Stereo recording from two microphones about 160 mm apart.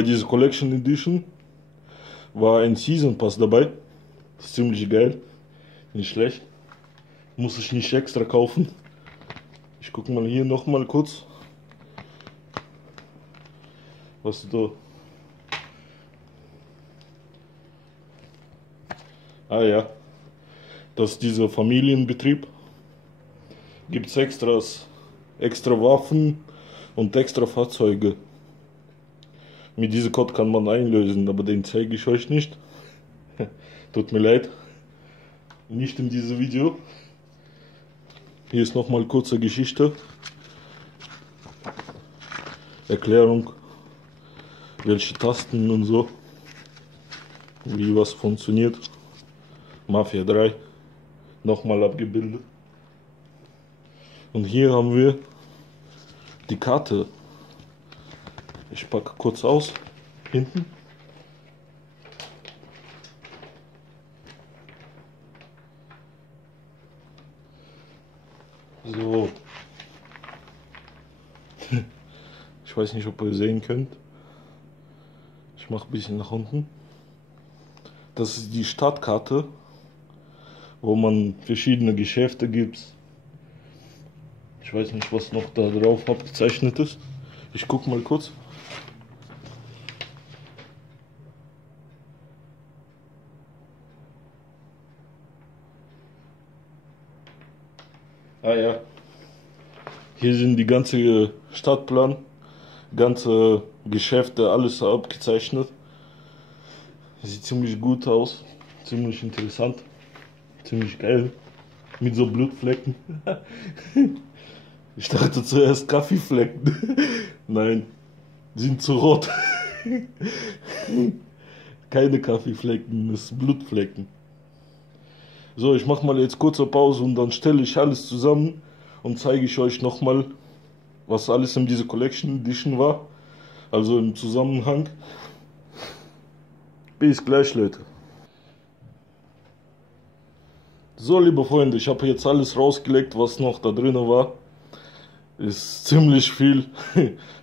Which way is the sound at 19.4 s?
45° left (ahead or behind).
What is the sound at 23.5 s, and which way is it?
Speech, 55° left (ahead or behind).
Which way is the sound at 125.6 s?
40° left (ahead or behind).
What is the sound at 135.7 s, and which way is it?
Snort, 20° left (ahead or behind).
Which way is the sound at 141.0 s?
25° left (ahead or behind).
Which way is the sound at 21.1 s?
50° left (ahead or behind).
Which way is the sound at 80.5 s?
40° left (ahead or behind).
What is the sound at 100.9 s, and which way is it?
Speech, 35° left (ahead or behind).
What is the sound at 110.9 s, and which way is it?
Speech, 65° left (ahead or behind).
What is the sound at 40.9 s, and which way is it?
Walk, 30° left (ahead or behind).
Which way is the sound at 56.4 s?
40° left (ahead or behind).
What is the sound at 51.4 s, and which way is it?
Speech, 50° left (ahead or behind).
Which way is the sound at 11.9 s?
35° left (ahead or behind).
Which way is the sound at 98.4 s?
55° left (ahead or behind).